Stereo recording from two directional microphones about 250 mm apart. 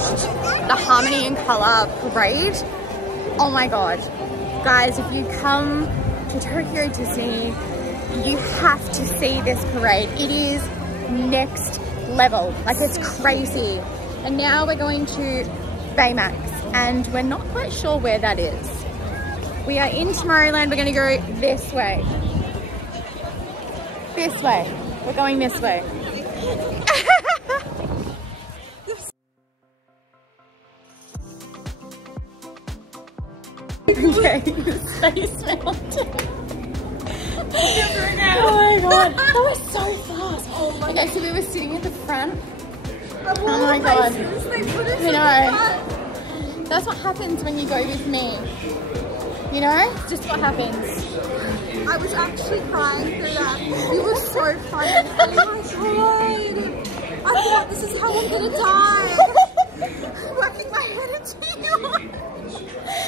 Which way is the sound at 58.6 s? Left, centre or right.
Centre.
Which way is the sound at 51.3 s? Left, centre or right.
Centre.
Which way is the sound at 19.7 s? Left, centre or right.
Centre.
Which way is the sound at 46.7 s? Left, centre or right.
Centre.